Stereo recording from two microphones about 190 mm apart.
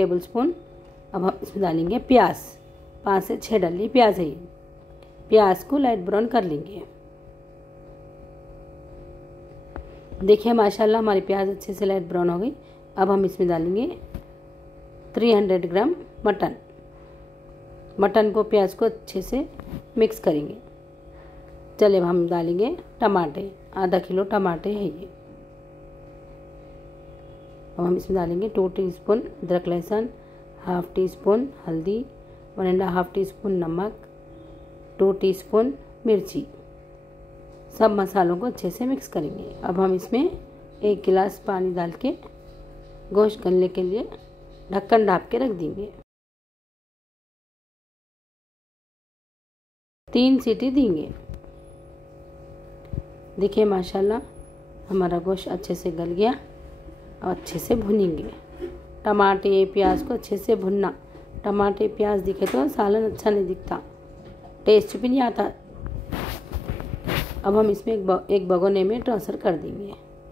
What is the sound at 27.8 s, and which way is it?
A woman's voice, 5° right (ahead or behind).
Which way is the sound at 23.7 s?
5° right (ahead or behind).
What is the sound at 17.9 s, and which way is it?
A woman's voice, 10° right (ahead or behind).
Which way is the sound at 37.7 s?
10° right (ahead or behind).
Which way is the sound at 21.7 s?
5° right (ahead or behind).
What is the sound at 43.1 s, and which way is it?
A woman's voice, 5° right (ahead or behind).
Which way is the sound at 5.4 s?
5° right (ahead or behind).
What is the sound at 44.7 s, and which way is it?
A woman's voice, 5° right (ahead or behind).